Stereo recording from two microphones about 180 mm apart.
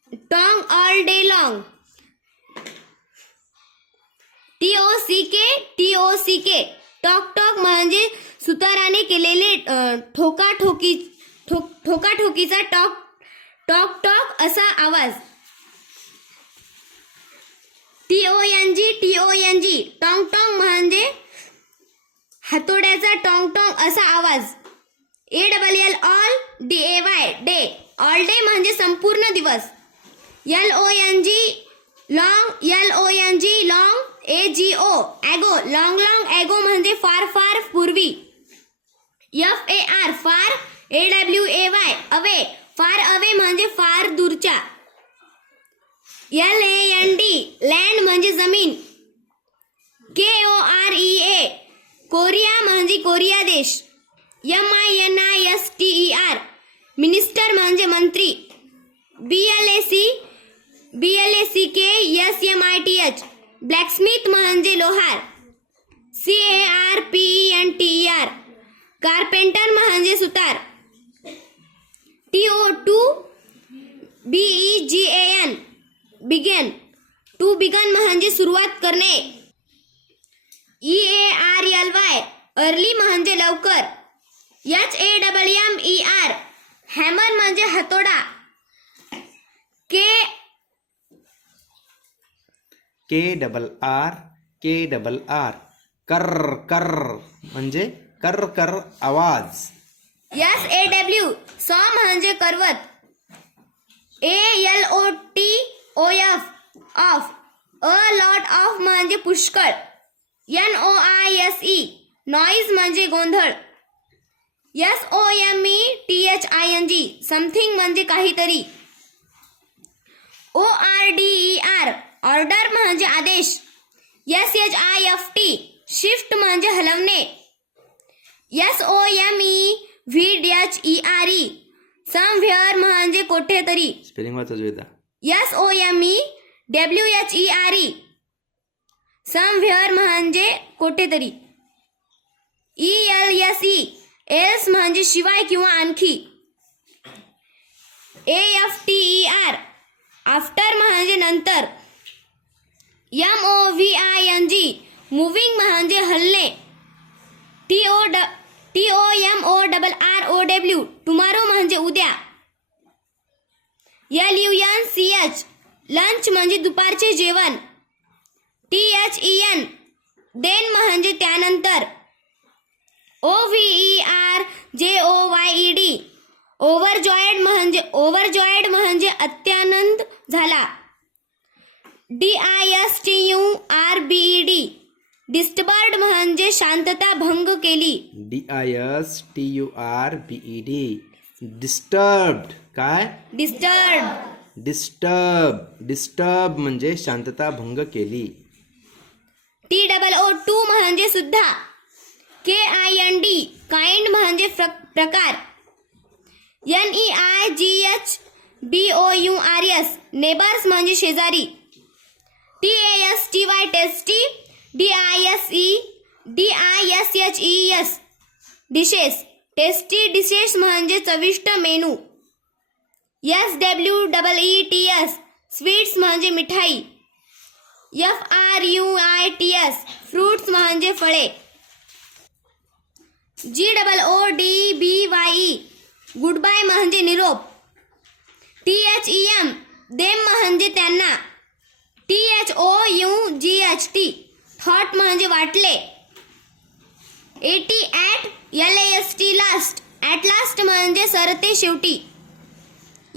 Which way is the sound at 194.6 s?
25° left (ahead or behind).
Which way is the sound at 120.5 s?
60° right (ahead or behind).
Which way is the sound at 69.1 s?
50° right (ahead or behind).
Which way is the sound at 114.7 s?
55° right (ahead or behind).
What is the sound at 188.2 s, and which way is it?
Speech, 30° left (ahead or behind).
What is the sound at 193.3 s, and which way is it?
A woman's voice, 50° right (ahead or behind).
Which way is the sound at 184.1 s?
45° right (ahead or behind).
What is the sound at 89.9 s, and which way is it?
A child's voice, 55° right (ahead or behind).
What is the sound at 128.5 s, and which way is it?
Speech, 55° right (ahead or behind).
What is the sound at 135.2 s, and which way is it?
Speech, 55° right (ahead or behind).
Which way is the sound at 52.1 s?
50° right (ahead or behind).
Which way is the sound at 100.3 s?
55° right (ahead or behind).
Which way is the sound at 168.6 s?
45° right (ahead or behind).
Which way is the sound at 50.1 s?
50° right (ahead or behind).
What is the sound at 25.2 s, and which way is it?
A child's voice, 50° right (ahead or behind).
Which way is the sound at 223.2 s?
45° right (ahead or behind).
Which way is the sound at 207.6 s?
50° right (ahead or behind).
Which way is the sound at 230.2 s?
50° right (ahead or behind).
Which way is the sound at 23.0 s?
55° right (ahead or behind).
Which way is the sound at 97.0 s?
35° left (ahead or behind).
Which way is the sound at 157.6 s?
45° right (ahead or behind).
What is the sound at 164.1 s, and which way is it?
A woman's voice, 45° right (ahead or behind).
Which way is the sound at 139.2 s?
55° right (ahead or behind).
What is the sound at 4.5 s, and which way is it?
A woman's voice, 50° right (ahead or behind).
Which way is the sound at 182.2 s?
45° right (ahead or behind).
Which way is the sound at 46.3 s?
50° right (ahead or behind).